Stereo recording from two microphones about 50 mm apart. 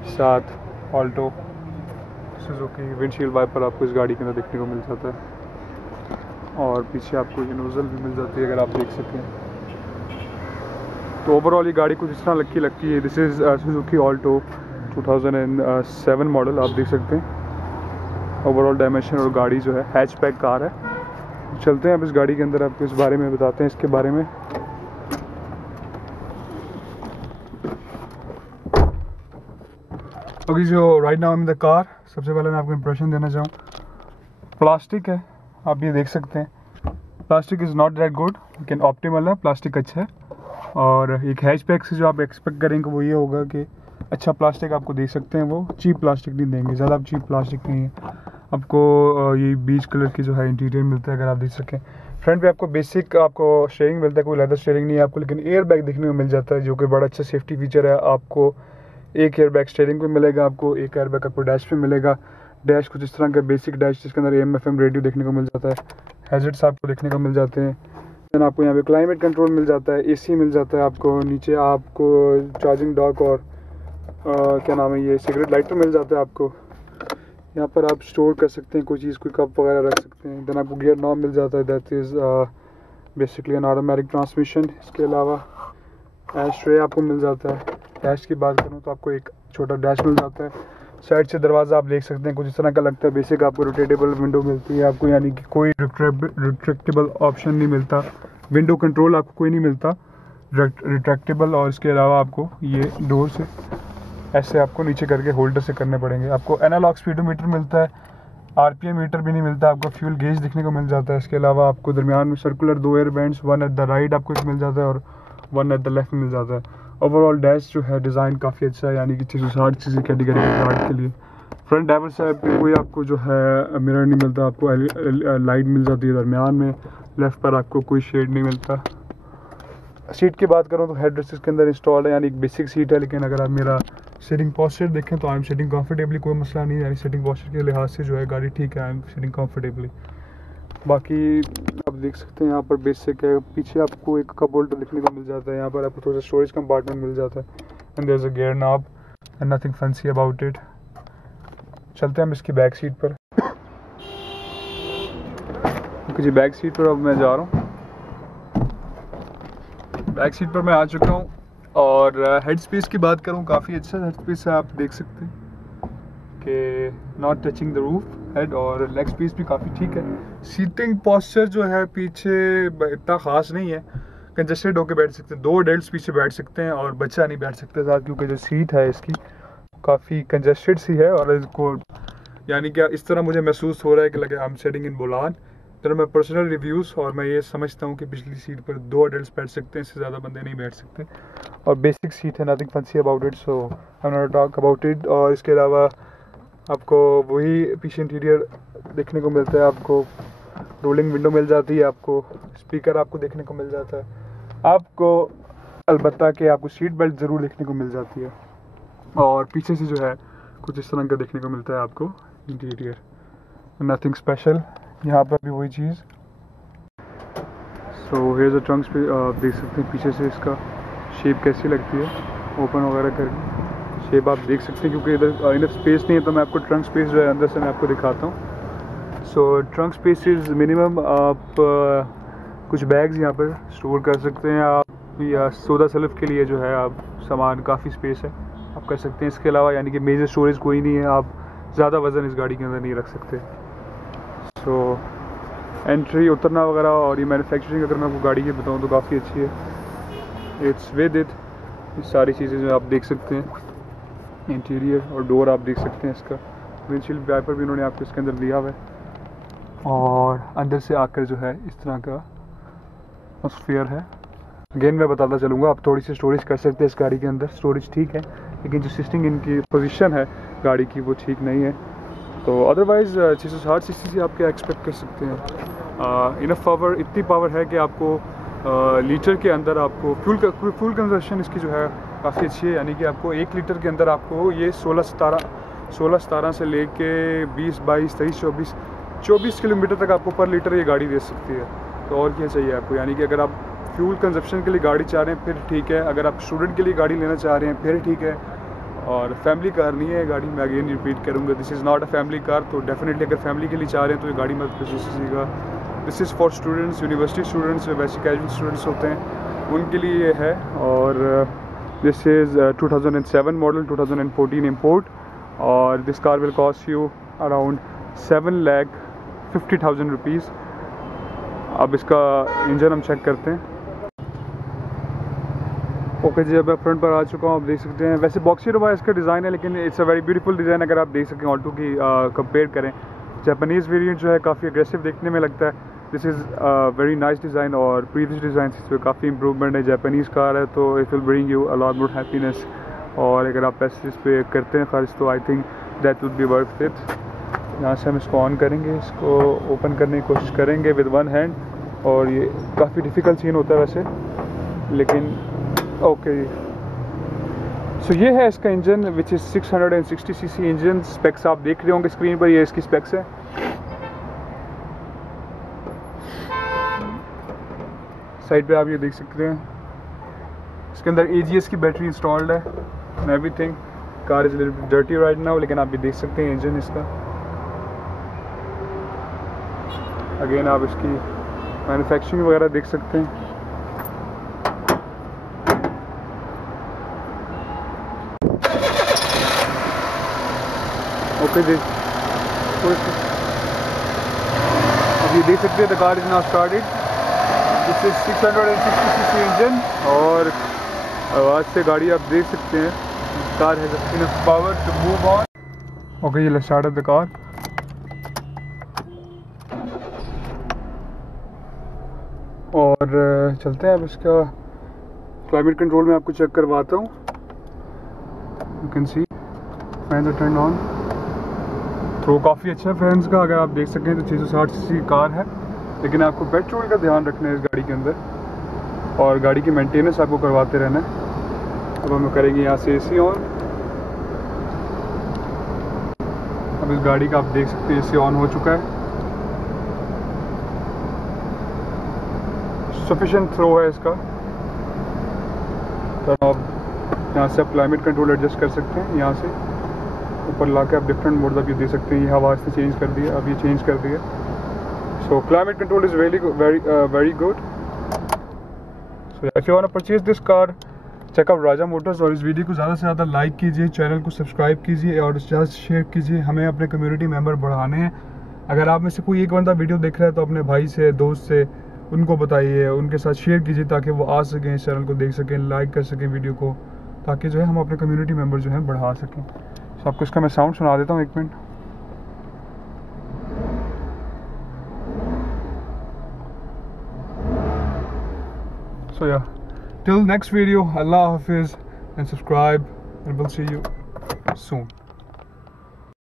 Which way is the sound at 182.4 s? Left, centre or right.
Centre.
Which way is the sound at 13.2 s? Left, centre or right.
Right.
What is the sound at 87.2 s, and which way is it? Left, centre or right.
Speech, centre.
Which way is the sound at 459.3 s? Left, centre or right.
Left.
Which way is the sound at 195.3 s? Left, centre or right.
Centre.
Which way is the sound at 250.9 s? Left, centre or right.
Centre.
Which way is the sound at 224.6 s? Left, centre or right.
Left.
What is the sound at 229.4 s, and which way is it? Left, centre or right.
Speech, centre.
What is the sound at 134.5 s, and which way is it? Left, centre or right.
Speech, centre.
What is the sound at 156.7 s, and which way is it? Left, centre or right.
Speech, left.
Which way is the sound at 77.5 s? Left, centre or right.
Centre.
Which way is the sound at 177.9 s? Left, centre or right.
Right.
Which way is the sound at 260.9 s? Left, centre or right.
Left.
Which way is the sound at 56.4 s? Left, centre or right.
Centre.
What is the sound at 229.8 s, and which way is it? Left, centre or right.
Speech, right.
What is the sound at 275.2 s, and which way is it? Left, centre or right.
Speech, centre.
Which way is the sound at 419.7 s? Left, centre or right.
Centre.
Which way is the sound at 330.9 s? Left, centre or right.
Left.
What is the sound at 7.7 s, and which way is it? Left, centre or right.
Speech, left.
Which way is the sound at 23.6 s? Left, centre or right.
Centre.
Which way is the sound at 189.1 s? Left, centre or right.
Centre.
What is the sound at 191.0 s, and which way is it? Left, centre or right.
Speech, right.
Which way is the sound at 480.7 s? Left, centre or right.
Left.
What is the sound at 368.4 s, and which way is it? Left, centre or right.
Speech, centre.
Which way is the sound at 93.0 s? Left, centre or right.
Left.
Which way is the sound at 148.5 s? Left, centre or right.
Left.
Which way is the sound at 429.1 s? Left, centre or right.
Centre.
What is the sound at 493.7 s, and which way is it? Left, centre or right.
Vehicle, right.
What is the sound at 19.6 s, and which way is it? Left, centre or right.
Speech, centre.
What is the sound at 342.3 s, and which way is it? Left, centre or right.
Speech, left.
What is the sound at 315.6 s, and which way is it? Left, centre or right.
Speech, right.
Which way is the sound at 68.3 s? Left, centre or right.
Centre.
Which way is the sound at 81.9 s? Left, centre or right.
Centre.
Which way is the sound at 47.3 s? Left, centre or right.
Left.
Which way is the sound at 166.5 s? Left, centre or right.
Centre.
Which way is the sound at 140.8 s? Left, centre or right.
Left.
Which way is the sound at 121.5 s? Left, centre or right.
Centre.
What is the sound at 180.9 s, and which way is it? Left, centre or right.
Speech, right.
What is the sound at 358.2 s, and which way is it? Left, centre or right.
Speech, centre.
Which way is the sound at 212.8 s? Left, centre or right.
Left.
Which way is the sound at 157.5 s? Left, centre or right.
Left.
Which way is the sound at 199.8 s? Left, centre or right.
Centre.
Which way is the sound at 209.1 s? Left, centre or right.
Centre.